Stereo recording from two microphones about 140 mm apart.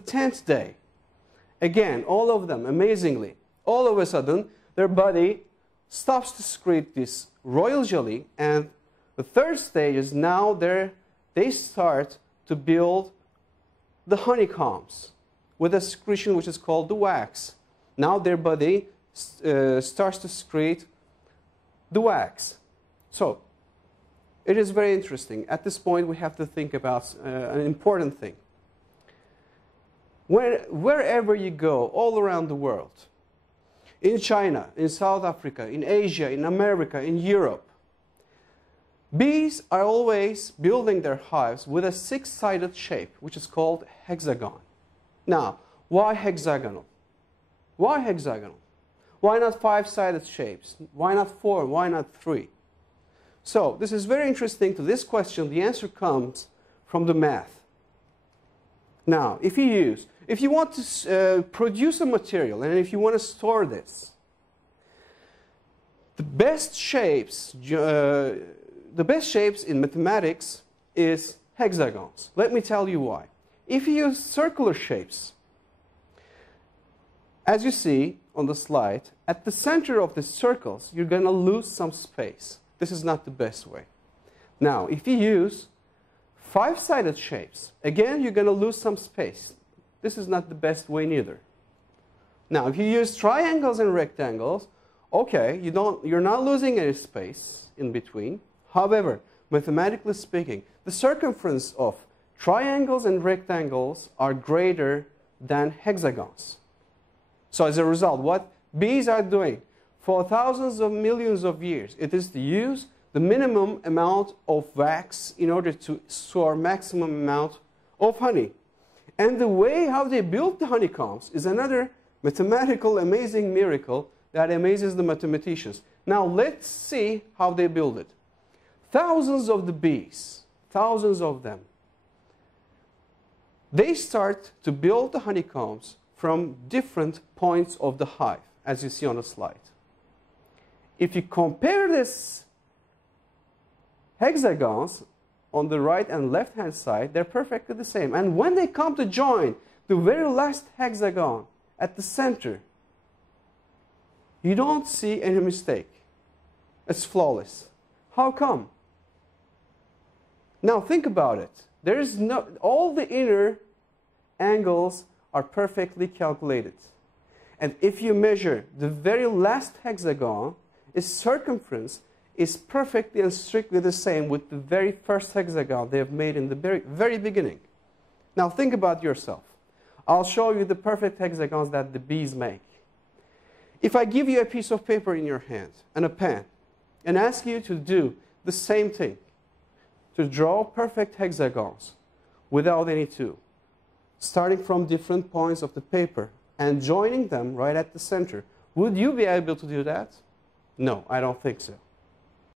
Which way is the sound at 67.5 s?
Centre (ahead or behind).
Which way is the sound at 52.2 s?
Centre (ahead or behind).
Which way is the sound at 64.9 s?
15° right (ahead or behind).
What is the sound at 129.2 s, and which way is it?
Speech, 5° left (ahead or behind).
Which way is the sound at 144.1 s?
15° left (ahead or behind).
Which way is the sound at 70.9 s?
15° left (ahead or behind).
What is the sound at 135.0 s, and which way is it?
A woman's voice, centre (ahead or behind).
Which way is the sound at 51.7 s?
10° left (ahead or behind).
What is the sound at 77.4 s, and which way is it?
Speech, 10° left (ahead or behind).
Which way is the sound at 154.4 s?
10° left (ahead or behind).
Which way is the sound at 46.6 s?
15° right (ahead or behind).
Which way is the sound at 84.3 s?
15° left (ahead or behind).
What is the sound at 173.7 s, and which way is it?
Speech, 20° left (ahead or behind).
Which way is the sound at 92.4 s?
5° right (ahead or behind).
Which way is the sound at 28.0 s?
Centre (ahead or behind).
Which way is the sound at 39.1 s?
5° left (ahead or behind).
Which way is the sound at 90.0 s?
10° left (ahead or behind).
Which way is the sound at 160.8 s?
Centre (ahead or behind).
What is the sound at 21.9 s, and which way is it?
Speech, 10° left (ahead or behind).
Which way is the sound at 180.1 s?
15° left (ahead or behind).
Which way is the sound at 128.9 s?
5° right (ahead or behind).